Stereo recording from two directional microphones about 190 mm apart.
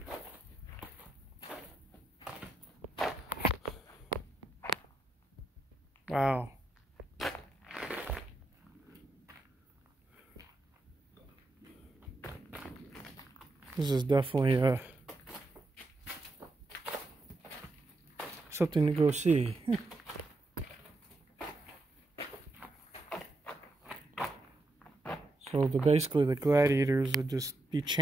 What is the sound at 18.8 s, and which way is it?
Speech, 35° right (ahead or behind).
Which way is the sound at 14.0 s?
25° right (ahead or behind).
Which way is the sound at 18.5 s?
15° right (ahead or behind).